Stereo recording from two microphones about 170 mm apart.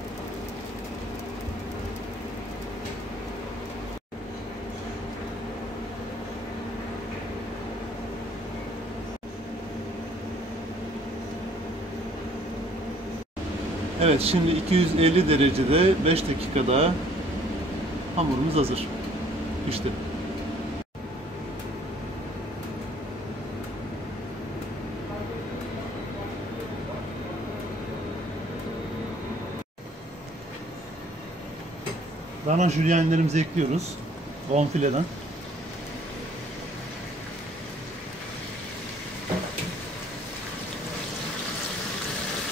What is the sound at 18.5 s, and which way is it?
Speech, 35° right (ahead or behind).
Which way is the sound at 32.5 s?
45° right (ahead or behind).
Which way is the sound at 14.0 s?
35° right (ahead or behind).